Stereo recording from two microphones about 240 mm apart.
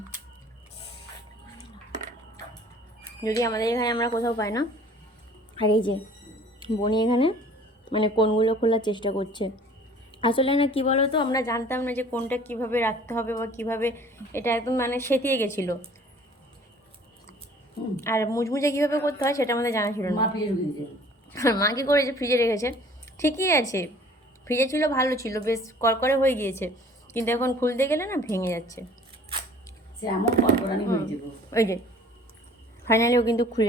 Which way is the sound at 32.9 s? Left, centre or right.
Centre.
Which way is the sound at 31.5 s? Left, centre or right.
Centre.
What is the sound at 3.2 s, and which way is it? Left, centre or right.
A woman's voice, centre.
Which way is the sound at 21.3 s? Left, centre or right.
Centre.